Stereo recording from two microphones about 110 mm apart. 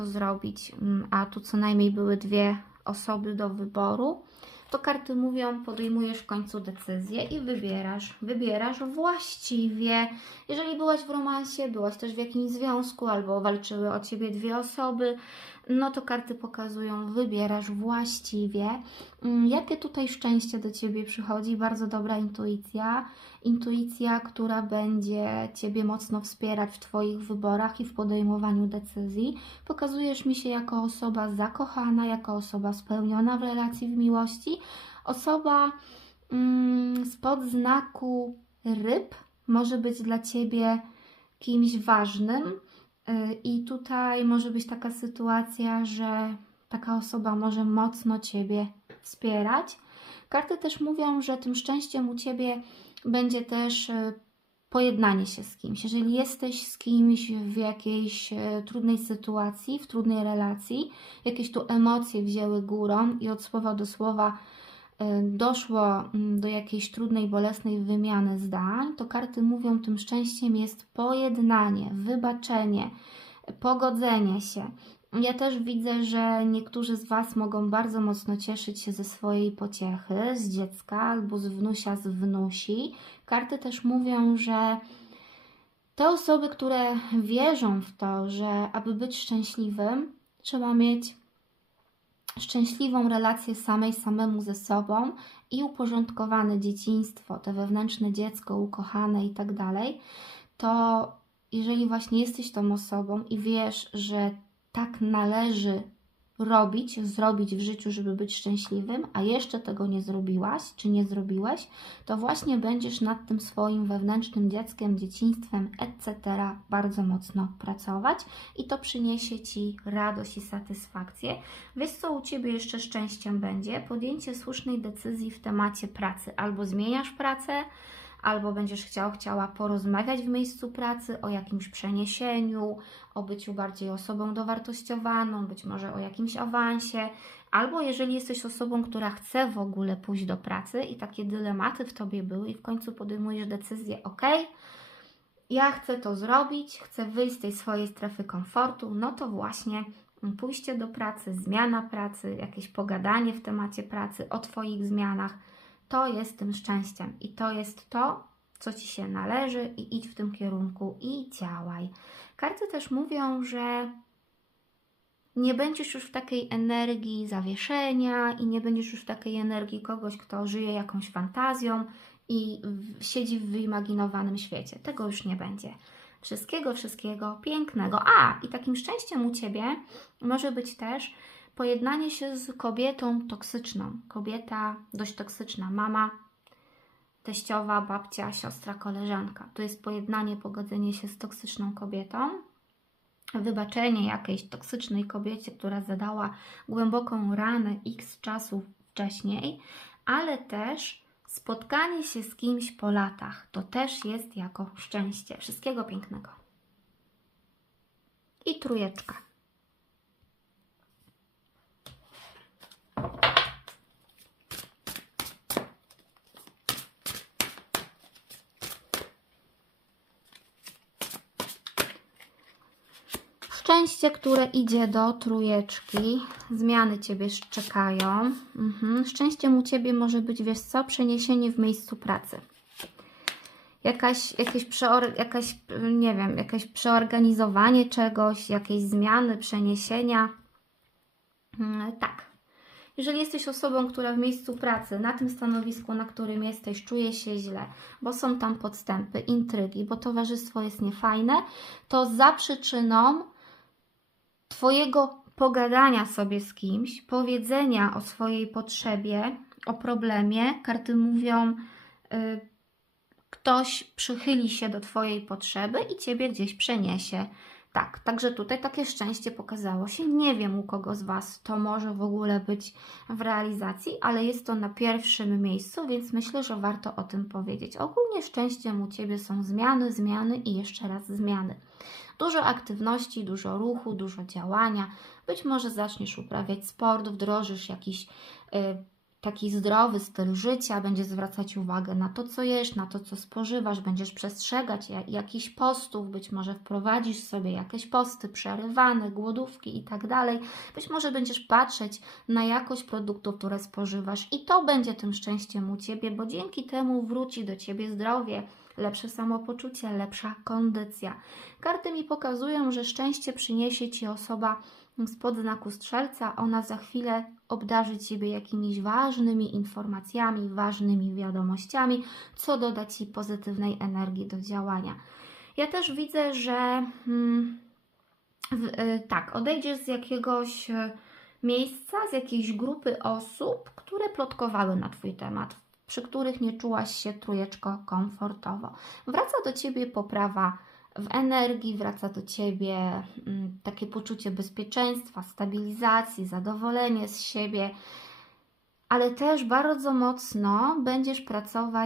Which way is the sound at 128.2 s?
25° right (ahead or behind).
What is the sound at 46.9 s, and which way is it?
A woman's voice, 45° right (ahead or behind).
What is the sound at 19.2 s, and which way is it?
Speech, 50° right (ahead or behind).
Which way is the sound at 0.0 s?
30° right (ahead or behind).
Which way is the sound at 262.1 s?
30° right (ahead or behind).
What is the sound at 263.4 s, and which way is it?
Speech, centre (ahead or behind).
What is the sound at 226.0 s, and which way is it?
Speech, 25° right (ahead or behind).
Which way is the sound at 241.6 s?
15° right (ahead or behind).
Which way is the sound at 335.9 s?
35° right (ahead or behind).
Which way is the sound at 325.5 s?
20° right (ahead or behind).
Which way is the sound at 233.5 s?
30° right (ahead or behind).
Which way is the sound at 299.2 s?
60° right (ahead or behind).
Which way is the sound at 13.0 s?
45° right (ahead or behind).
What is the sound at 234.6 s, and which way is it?
Speech, 30° right (ahead or behind).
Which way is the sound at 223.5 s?
45° right (ahead or behind).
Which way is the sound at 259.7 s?
Centre (ahead or behind).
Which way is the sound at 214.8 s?
35° right (ahead or behind).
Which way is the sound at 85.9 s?
50° right (ahead or behind).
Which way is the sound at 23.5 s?
45° right (ahead or behind).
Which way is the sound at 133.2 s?
45° right (ahead or behind).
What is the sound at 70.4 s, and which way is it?
A woman's voice, 50° right (ahead or behind).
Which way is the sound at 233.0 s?
25° right (ahead or behind).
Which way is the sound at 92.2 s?
50° right (ahead or behind).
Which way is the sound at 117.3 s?
40° right (ahead or behind).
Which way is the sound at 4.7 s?
25° right (ahead or behind).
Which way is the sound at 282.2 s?
35° right (ahead or behind).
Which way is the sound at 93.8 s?
50° right (ahead or behind).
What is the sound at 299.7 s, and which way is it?
A woman's voice, 35° right (ahead or behind).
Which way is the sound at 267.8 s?
30° right (ahead or behind).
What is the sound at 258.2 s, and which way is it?
A woman's voice, 20° right (ahead or behind).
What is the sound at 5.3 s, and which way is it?
Speech, 15° right (ahead or behind).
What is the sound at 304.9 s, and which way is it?
Speech, 35° right (ahead or behind).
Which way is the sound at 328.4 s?
20° right (ahead or behind).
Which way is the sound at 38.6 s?
40° right (ahead or behind).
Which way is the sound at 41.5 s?
50° right (ahead or behind).